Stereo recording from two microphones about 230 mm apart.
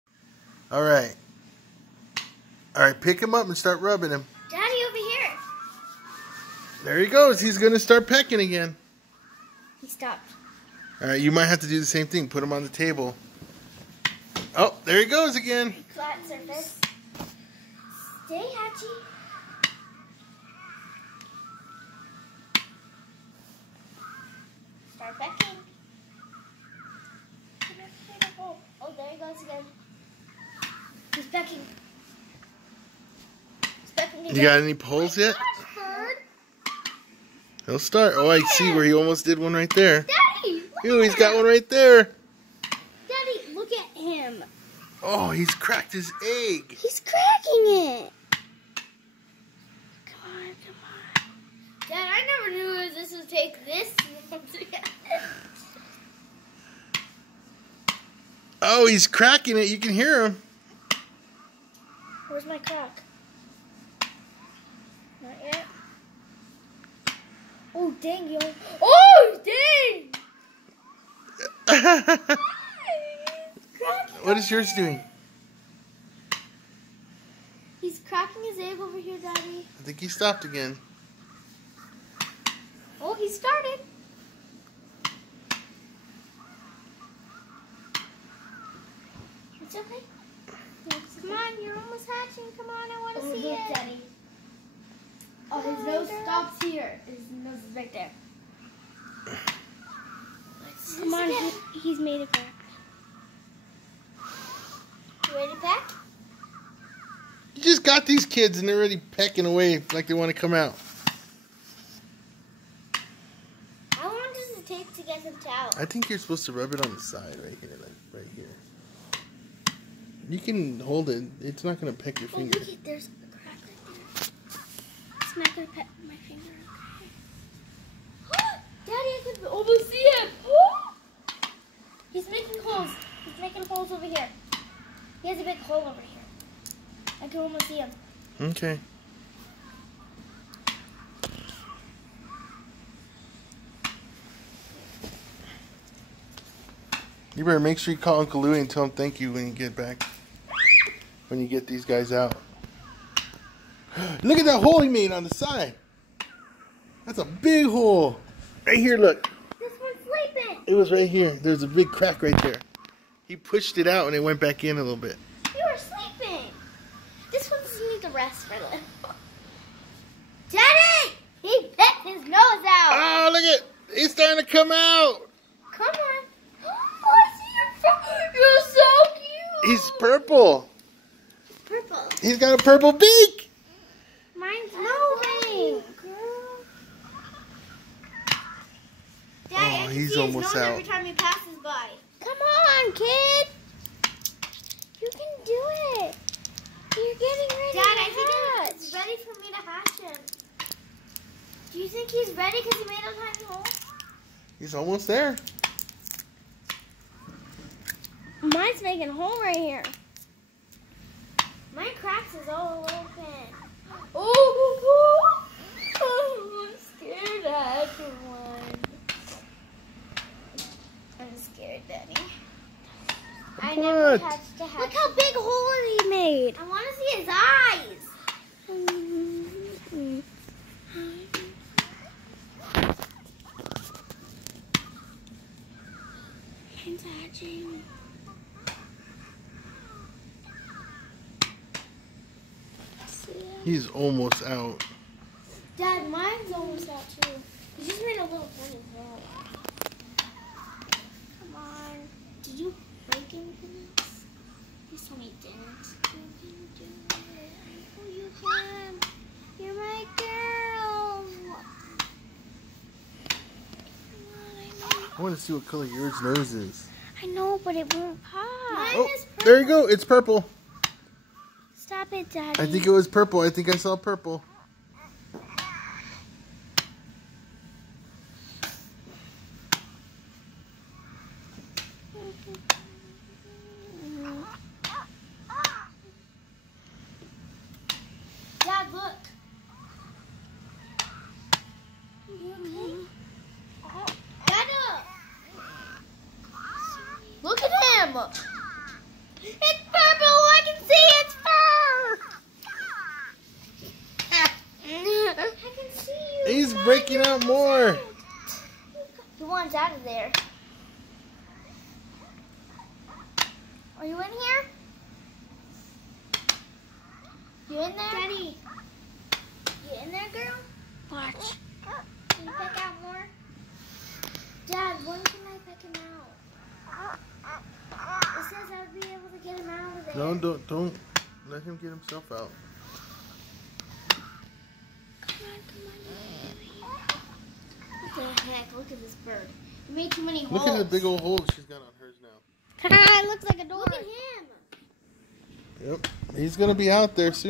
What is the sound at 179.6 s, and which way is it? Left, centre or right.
Speech, centre.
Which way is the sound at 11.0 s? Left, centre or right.
Centre.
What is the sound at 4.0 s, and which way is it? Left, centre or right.
Music, centre.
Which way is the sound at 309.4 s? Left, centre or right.
Centre.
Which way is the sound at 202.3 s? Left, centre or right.
Centre.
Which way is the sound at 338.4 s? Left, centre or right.
Left.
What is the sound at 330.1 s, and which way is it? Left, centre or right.
Speech, centre.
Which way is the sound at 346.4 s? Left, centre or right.
Left.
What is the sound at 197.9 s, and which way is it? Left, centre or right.
Children playing, left.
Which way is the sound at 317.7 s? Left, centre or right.
Centre.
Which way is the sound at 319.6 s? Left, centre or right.
Centre.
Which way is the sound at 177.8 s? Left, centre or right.
Left.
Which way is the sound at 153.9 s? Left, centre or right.
Centre.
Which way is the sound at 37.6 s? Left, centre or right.
Centre.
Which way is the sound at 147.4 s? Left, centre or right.
Centre.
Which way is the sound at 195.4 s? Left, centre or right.
Left.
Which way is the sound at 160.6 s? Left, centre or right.
Left.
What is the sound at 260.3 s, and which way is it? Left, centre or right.
Cat, centre.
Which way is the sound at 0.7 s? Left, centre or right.
Centre.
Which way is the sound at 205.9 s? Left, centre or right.
Centre.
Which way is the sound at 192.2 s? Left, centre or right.
Left.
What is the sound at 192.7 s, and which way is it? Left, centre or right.
A child's voice, centre.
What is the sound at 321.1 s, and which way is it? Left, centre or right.
A woman's voice, centre.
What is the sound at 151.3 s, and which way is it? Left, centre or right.
Speech, centre.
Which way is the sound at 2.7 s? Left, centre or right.
Centre.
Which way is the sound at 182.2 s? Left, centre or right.
Centre.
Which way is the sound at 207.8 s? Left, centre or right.
Centre.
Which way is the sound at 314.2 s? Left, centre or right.
Centre.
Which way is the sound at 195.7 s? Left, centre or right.
Centre.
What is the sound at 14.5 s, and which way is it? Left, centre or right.
A man's voice, centre.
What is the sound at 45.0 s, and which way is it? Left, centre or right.
Speech, centre.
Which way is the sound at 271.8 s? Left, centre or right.
Centre.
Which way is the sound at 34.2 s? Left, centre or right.
Centre.